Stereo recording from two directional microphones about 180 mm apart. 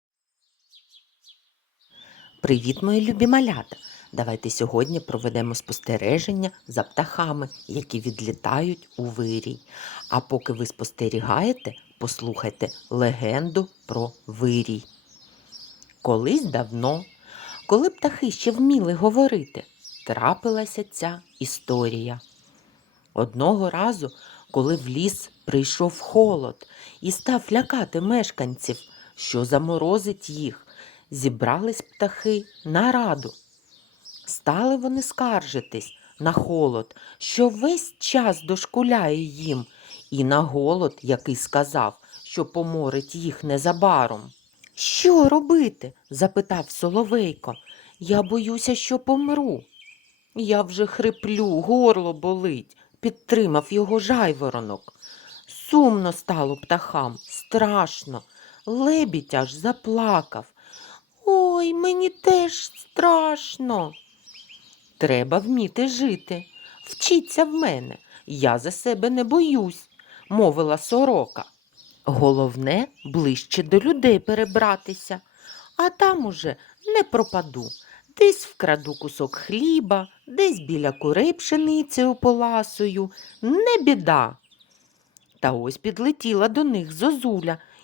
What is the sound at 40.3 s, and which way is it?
Speech, 30° left (ahead or behind).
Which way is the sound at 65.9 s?
35° left (ahead or behind).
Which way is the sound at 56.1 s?
40° left (ahead or behind).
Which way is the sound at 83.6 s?
35° left (ahead or behind).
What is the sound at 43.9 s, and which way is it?
Speech, 35° left (ahead or behind).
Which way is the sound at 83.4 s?
20° left (ahead or behind).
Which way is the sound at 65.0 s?
35° left (ahead or behind).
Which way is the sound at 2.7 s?
40° left (ahead or behind).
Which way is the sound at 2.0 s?
40° left (ahead or behind).